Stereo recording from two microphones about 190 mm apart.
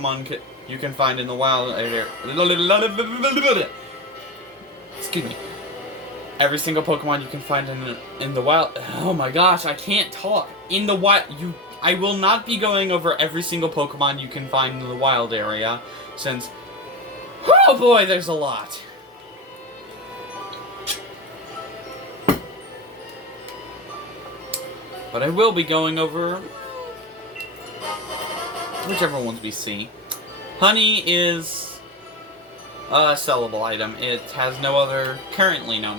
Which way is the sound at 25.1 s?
30° right (ahead or behind).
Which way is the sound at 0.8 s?
25° right (ahead or behind).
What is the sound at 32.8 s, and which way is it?
Speech, 25° right (ahead or behind).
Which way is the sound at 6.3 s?
30° right (ahead or behind).